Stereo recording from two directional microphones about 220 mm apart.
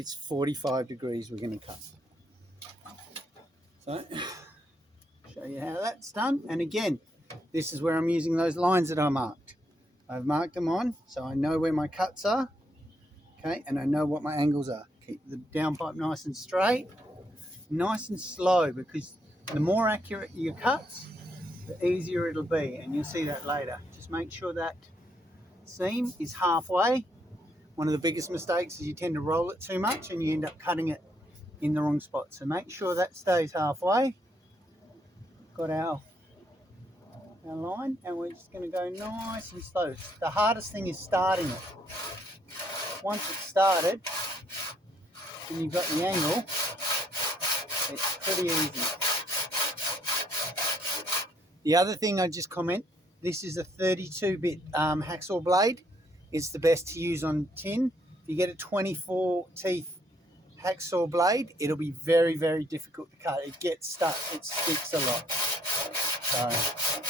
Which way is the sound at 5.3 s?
10° right (ahead or behind).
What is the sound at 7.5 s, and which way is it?
Speech, 10° right (ahead or behind).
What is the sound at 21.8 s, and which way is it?
Speech, 5° right (ahead or behind).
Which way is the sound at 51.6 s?
15° right (ahead or behind).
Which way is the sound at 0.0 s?
20° right (ahead or behind).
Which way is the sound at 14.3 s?
15° right (ahead or behind).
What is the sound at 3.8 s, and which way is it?
Speech, 25° right (ahead or behind).